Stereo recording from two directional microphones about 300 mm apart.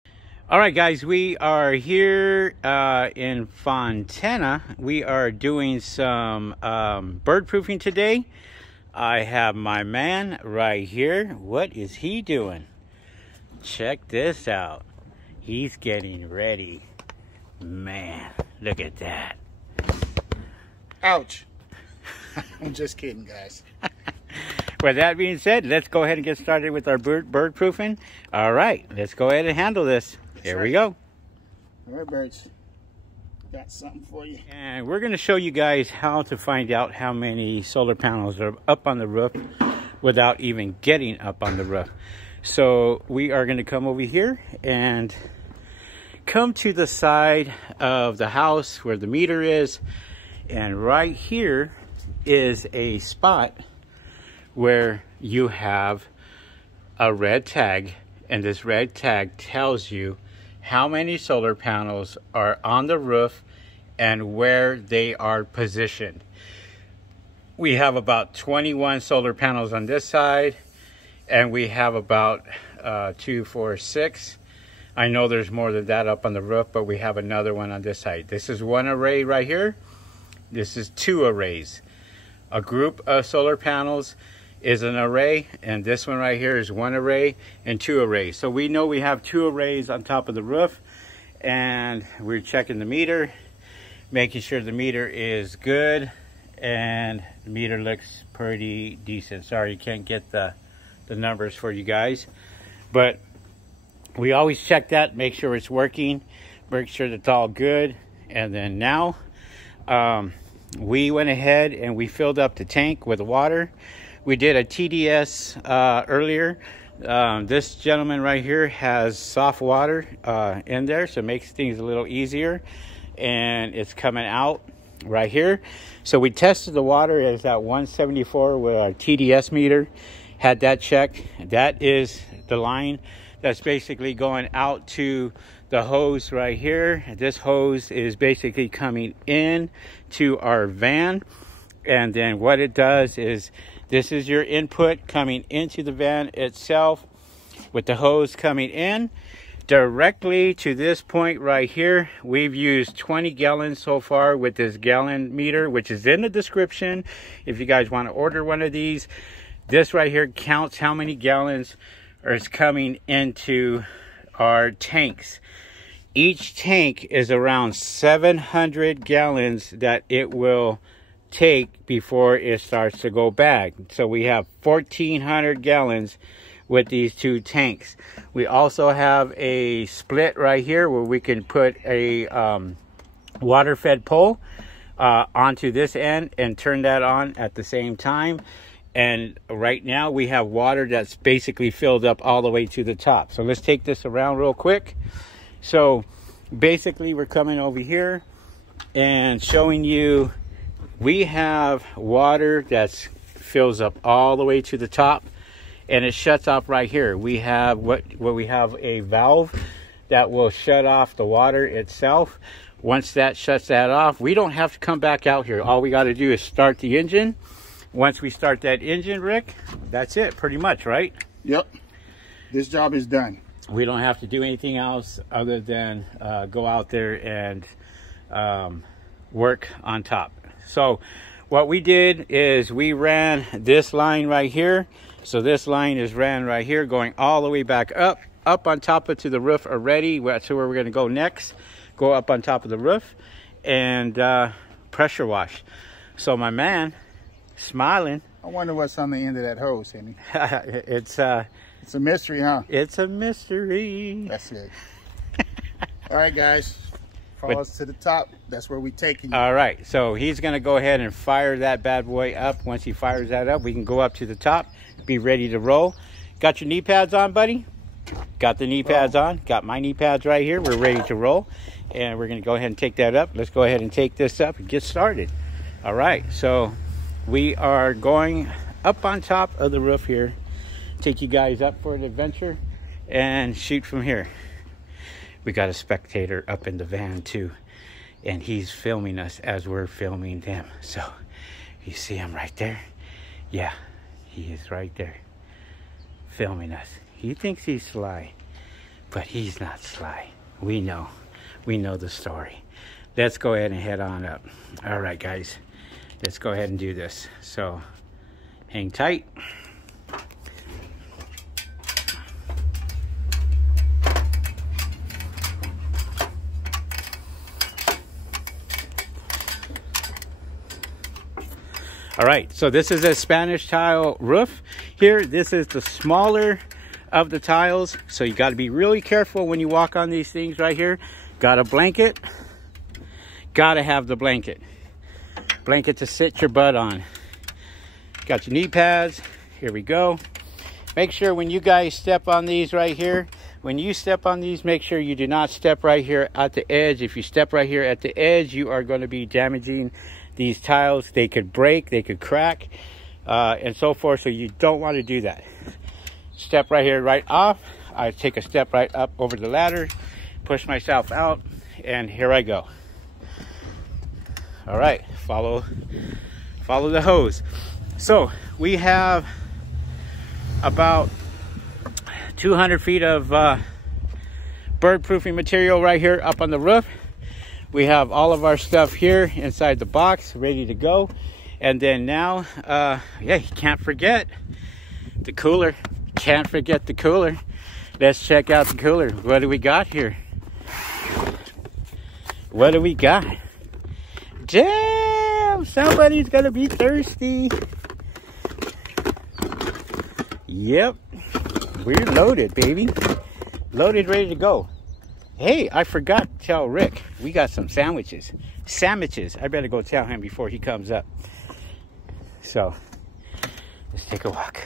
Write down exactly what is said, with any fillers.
All right, guys, we are here uh, in Fontana. We are doing some um, bird proofing today. I have my man right here. What is he doing? Check this out. He's getting ready. Man, look at that. Ouch. I'm just kidding, guys. With that being said, let's go ahead and get started with our bird, bird proofing. All right, let's go ahead and handle this. That's Here right. we go. All right, birds. Got something for you. And we're going to show you guys how to find out how many solar panels are up on the roof without even getting up on the roof. So we are going to come over here and come to the side of the house where the meter is. And right here is a spot where you have a red tag. And this red tag tells you how many solar panels are on the roof and where they are positioned. We have about twenty-one solar panels on this side, and we have about uh, two, four, six. I know there's more than that up on the roof, but we have another one on this side. This is one array right here. This is two arrays. A group of solar panels is an array, and this one right here is one array and two arrays. So we know we have two arrays on top of the roof, and we're checking the meter, making sure the meter is good, and the meter looks pretty decent. Sorry, you can't get the the numbers for you guys, but we always check that, make sure it's working, make sure it's all good. And then now um, we went ahead and we filled up the tank with water. We did a T D S uh, earlier. Um, this gentleman right here has soft water uh, in there, so it makes things a little easier. And it's coming out right here. So we tested the water. It's at one seventy-four with our T D S meter. Had that checked. That is the line that's basically going out to the hose right here. This hose is basically coming in to our van. And then what it does is, this is your input coming into the van itself with the hose coming in directly to this point right here. We've used twenty gallons so far with this gallon meter, which is in the description if you guys want to order one of these. This right here counts how many gallons is coming into our tanks. Each tank is around seven hundred gallons that it will take before it starts to go bad. So we have fourteen hundred gallons with these two tanks. We also have a split right here where we can put a um, water fed pole uh, onto this end and turn that on at the same time. And right now we have water that's basically filled up all the way to the top. So let's take this around real quick. So basically we're coming over here and showing you we have water that fills up all the way to the top, and it shuts off right here. We have what what we have a valve that will shut off the water itself. Once that shuts that off, we don't have to come back out here. All we got to do is start the engine. Once we start that engine, Rick, that's it pretty much, right? Yep. this job is done. We don't have to do anything else other than uh, go out there and um, work on top. So what we did is we ran this line right here. So this line is ran right here, going all the way back up, up on top of to the roof already. That's where we're going to go next. Go up on top of the roof and uh, pressure wash. So my man, smiling. I wonder what's on the end of that hose, Henry. it's uh, it's a mystery, huh? It's a mystery. That's it. All right, guys. Follow but, us to the top. That's where we take you. All right. So he's going to go ahead and fire that bad boy up. Once he fires that up, we can go up to the top, be ready to roll. Got your knee pads on, buddy? Got the knee pads oh. on. Got my knee pads right here. We're ready to roll. And we're going to go ahead and take that up. Let's go ahead and take this up and get started. All right. So we are going up on top of the roof here. Take you guys up for an adventure and shoot from here. We got a spectator up in the van too, and he's filming us as we're filming them. So you see him right there? Yeah, he is right there filming us. He thinks he's sly, but he's not sly. We know. We know the story. Let's go ahead and head on up. All right, guys. Let's go ahead and do this. So hang tight. All right, so this is a Spanish tile roof here. This is the smaller of the tiles, so you got to be really careful when you walk on these things right here. Got a blanket. Got to have the blanket. Blanket to sit your butt on. Got your knee pads. Here we go. Make sure when you guys step on these right here, when you step on these, make sure you do not step right here at the edge. If you step right here at the edge, you are going to be damaging these tiles. They could break, they could crack, uh, and so forth. So you don't want to do that. Step right here, right off. I take a step right up over the ladder, push myself out, and here I go. All right, follow, follow the hose. So we have about two hundred feet of uh, bird-proofing material right here up on the roof. We have all of our stuff here inside the box ready to go. And then now, uh, yeah, you can't forget the cooler. Can't forget the cooler. Let's check out the cooler. What do we got here? What do we got? Damn, somebody's gonna be thirsty. Yep, we're loaded, baby. Loaded, ready to go. Hey, I forgot to tell Rick, we got some sandwiches. Sandwiches. I better go tell him before he comes up. So, let's take a walk.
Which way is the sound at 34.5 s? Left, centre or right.
Centre.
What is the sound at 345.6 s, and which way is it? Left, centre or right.
Speech, centre.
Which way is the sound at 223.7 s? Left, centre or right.
Centre.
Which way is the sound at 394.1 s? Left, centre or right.
Centre.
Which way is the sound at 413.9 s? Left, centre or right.
Centre.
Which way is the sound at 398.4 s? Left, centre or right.
Centre.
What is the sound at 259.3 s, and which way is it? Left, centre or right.
Speech, centre.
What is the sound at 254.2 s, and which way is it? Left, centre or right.
Speech, centre.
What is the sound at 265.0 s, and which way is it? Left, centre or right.
Speech, centre.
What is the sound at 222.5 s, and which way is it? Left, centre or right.
Speech, centre.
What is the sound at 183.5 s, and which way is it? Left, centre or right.
Speech, centre.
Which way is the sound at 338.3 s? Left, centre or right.
Centre.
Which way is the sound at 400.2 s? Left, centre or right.
Centre.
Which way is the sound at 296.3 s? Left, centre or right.
Centre.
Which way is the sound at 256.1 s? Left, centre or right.
Centre.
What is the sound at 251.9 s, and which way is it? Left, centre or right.
Speech, centre.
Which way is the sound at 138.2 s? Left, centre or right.
Centre.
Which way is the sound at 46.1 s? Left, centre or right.
Centre.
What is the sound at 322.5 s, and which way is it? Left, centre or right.
Speech, centre.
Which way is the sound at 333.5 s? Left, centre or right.
Centre.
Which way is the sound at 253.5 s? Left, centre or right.
Centre.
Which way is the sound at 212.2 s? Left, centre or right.
Centre.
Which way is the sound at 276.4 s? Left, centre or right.
Centre.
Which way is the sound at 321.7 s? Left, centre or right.
Centre.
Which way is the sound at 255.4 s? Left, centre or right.
Centre.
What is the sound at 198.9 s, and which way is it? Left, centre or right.
Speech, centre.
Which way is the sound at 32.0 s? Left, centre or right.
Centre.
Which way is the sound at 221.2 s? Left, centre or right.
Centre.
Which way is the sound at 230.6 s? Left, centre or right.
Centre.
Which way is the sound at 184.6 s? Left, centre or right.
Centre.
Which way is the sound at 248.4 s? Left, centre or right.
Centre.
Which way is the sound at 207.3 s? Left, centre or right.
Centre.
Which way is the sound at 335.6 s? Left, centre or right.
Centre.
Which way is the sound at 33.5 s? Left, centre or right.
Centre.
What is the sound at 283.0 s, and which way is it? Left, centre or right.
Speech, centre.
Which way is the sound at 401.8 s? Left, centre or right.
Centre.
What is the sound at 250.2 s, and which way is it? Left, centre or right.
Speech, centre.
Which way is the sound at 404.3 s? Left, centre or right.
Centre.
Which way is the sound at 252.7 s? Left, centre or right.
Centre.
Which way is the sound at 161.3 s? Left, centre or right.
Centre.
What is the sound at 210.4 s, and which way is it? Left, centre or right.
Speech, centre.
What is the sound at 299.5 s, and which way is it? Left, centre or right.
Speech, centre.